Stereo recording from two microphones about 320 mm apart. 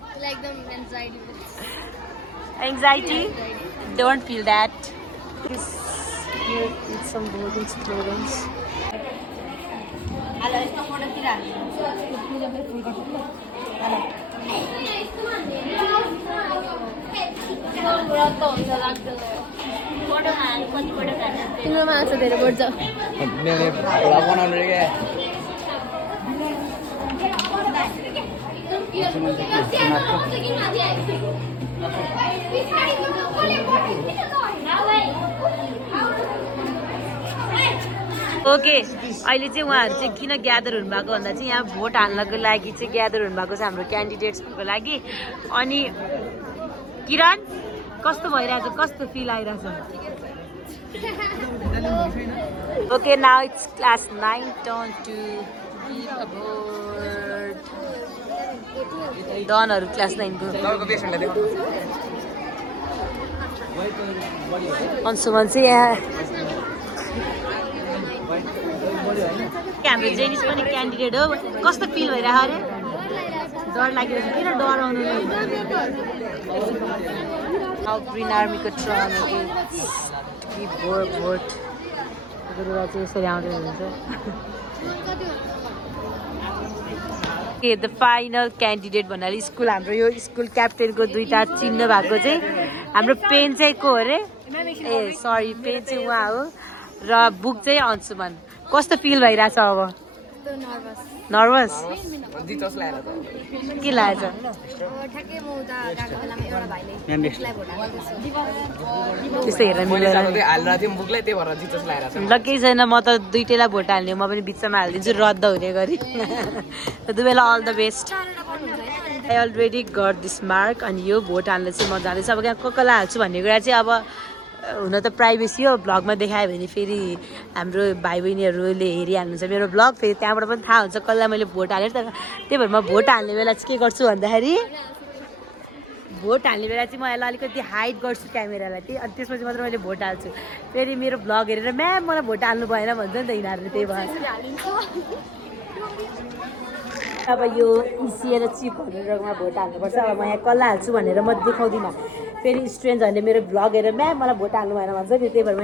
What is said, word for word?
Like the anxiety. Anxiety? Don't feel that. Here is some boarding students. तिम्रो माछा धेरै बढ्छ ओके अहिले चाहिँ उहाँहरू चाहिँ किन ग्यादर हुनुभएको भन्दा चाहिँ यहाँ भोट हाल्नको लागि चाहिँ ग्यादर हुनुभएको छ हाम्रो क्यान्डिडेट्सको लागि। अनि किरण कस्तो भइरहेछ, कस्तो फिल आइरहेछ? Okay now it's class nine turn to give a vote. डनहरू class नाइनको Anshuman चाहिँ यहाँ हाम्रो जेनिस पनि क्यान्डिडेट हो। कस्तो फिल भइरहेको अरे? डर लागिरहेछ? किन डराउनु? ग्रिन आर्मीको ट्रन भोट भोट बेला चाहिँ यसरी आउँदै हुन्छ। Okay, the final candidate भन्नाले स्कुल हाम्रो यो स्कुल क्याप्टेनको दुईटा चिन्ह भएको चाहिँ हाम्रो पेन चाहिँ को अरे? ए सरी पेन चाहिँ उहाँ हो र बुक चाहिँ अंशुमन। कस्तो फिल भइरहेछ अब? नर्भस? के लागेछ? त्यस्तो हेरेर मिलेर ल केही छैन, म त दुइटैलाई भोट हाल्ने, म पनि बिचमा हालिदिन्छु रद्द हुने गरी। दुवैलाई all the best. I already got this mark. अनि यो भोट हाल्न चाहिँ म जाँदैछु। अब यहाँ को कसलाई हाल्छु भन्ने कुरा चाहिँ अब हुन त प्राइभेसी हो, भ्लगमा देखायो भने फेरि हाम्रो भाइ बहिनीहरूले हेरिहाल्नुहुन्छ मेरो भ्लग, फेरि त्यहाँबाट पनि थाहा हुन्छ कसलाई मैले भोट हालेँ। तर त्यही भएर म भोट हाल्ने बेला चाहिँ के गर्छु भन्दाखेरि भोट हाल्ने बेला चाहिँ म यसलाई अलिकति हाइड गर्छु क्यामेरालाई, त्यही अनि त्यसपछि मात्र मैले भोट हाल्छु। फेरि मेरो भ्लग हेरेर म्याम मलाई भोट हाल्नु भएन भन्छ नि त यिनीहरूले, त्यही भएर अब यो इसिएर चिप भनेरमा भोट हाल्नुपर्छ। अब म यहाँ कसलाई हाल्छु भनेर म देखाउँदिनँ, फेरि स्टुडेन्ट्सहरूले मेरो भ्लग हेरेर म्याम मलाई भोट हाल्नु भएन भन्छ नि, त्यही भएर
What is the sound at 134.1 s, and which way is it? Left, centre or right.
A woman's voice, centre.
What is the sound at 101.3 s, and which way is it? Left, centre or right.
Speech, centre.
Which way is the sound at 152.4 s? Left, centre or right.
Centre.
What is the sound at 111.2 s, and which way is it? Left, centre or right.
Speech, centre.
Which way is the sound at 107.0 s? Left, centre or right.
Left.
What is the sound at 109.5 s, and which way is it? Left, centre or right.
Speech, centre.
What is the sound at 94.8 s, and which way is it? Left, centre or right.
Speech, centre.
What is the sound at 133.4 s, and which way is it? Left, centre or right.
Speech, centre.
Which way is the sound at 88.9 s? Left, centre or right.
Centre.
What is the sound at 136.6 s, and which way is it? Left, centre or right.
A woman's voice, centre.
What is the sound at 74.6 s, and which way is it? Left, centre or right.
A woman's voice, centre.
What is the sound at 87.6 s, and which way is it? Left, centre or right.
A woman's voice, centre.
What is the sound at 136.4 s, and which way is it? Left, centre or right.
Speech, left.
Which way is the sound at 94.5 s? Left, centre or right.
Left.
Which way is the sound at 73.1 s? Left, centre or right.
Centre.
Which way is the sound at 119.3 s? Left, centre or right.
Centre.